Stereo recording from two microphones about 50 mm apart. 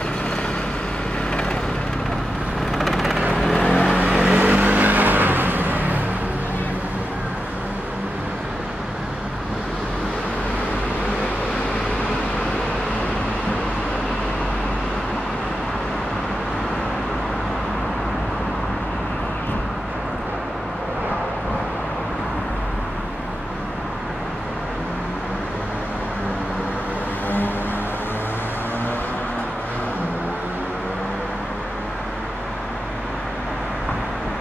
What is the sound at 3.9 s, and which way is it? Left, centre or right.
Vehicle, right.